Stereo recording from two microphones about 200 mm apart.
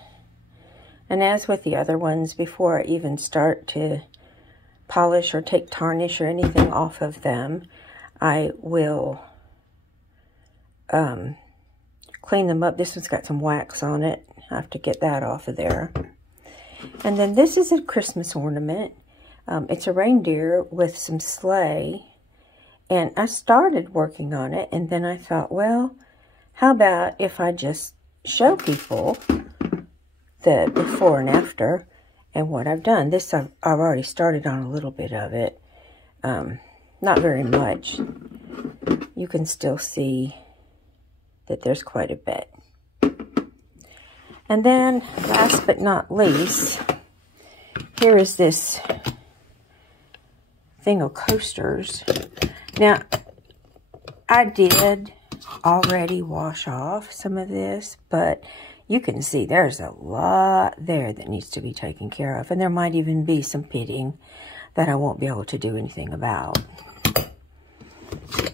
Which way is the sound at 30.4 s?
25° right (ahead or behind).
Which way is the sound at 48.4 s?
40° right (ahead or behind).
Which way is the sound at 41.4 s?
25° right (ahead or behind).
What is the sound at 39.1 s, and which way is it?
A woman's voice, 20° right (ahead or behind).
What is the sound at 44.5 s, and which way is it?
A woman's voice, 25° right (ahead or behind).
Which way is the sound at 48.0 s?
20° right (ahead or behind).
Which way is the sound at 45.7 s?
25° right (ahead or behind).